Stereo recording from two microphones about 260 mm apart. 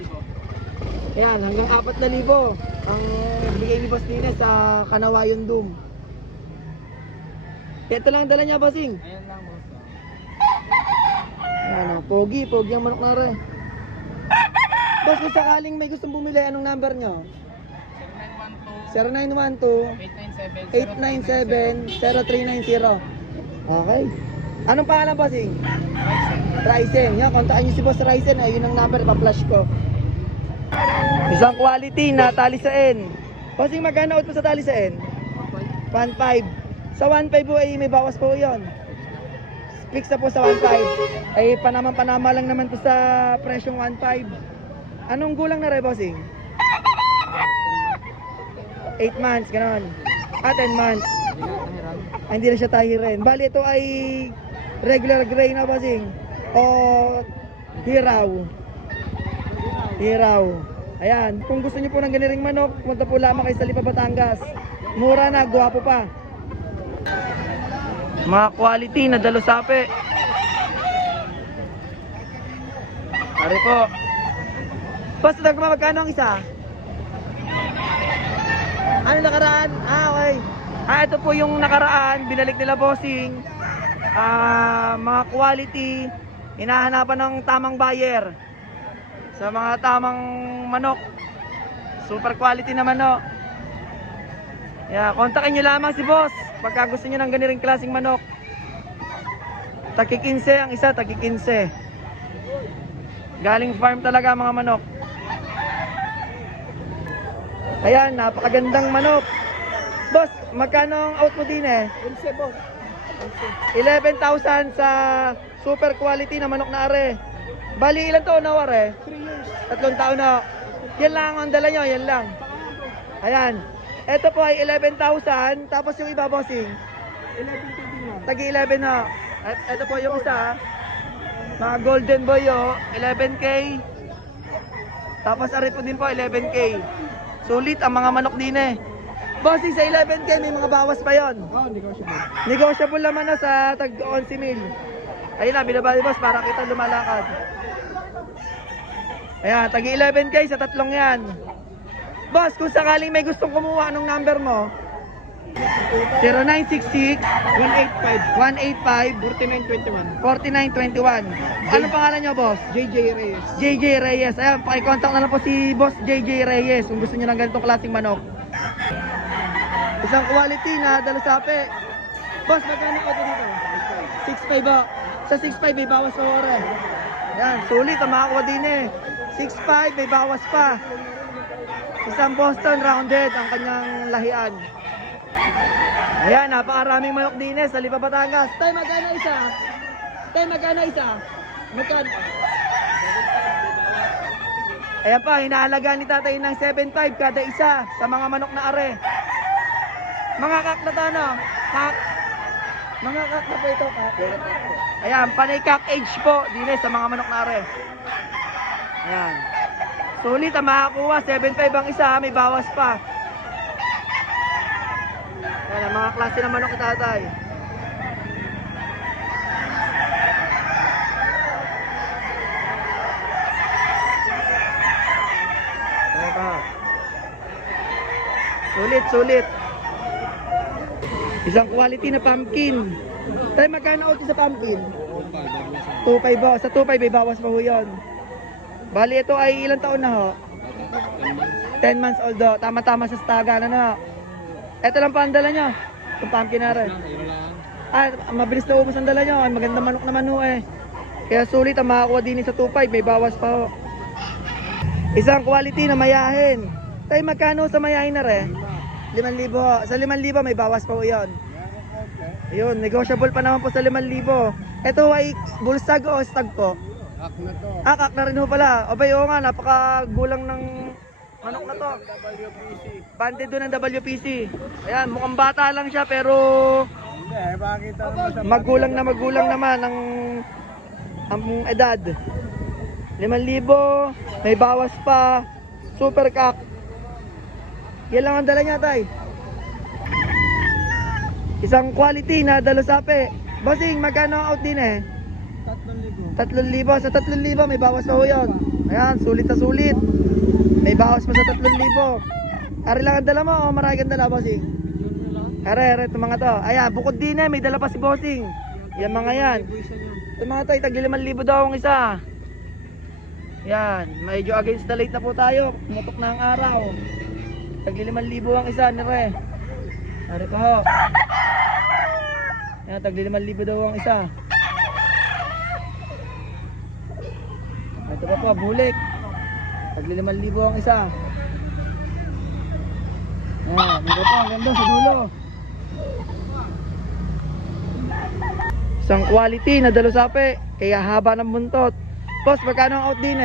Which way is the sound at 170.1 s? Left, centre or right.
Centre.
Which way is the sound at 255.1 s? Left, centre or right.
Centre.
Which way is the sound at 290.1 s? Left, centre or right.
Right.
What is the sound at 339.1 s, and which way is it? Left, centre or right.
Speech, centre.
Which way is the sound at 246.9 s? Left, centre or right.
Right.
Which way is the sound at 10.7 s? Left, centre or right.
Centre.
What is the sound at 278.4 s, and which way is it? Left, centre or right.
Speech, centre.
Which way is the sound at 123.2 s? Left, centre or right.
Centre.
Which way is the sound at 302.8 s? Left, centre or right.
Centre.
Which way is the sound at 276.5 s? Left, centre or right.
Right.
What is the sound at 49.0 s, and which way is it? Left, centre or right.
Speech, centre.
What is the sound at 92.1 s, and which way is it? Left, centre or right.
Speech, centre.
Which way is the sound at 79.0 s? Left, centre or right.
Centre.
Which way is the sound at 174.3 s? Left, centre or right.
Right.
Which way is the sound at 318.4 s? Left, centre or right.
Right.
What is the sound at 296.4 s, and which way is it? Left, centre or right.
Speech, centre.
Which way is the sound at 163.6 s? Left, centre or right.
Centre.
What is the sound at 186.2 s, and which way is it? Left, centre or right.
A woman's voice, centre.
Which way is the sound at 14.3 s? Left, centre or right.
Centre.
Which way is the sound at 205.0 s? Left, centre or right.
Centre.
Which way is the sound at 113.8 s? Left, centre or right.
Centre.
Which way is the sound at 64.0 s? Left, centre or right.
Centre.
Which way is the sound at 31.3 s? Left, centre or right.
Centre.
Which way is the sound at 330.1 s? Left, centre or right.
Centre.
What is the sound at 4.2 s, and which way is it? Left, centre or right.
Speech, centre.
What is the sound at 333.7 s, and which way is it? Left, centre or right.
Speech, left.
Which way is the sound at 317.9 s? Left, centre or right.
Centre.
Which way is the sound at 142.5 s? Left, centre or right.
Centre.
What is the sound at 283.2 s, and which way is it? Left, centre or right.
Speech, centre.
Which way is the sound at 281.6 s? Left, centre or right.
Centre.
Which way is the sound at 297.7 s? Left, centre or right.
Centre.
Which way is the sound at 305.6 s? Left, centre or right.
Centre.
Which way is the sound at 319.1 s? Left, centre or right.
Centre.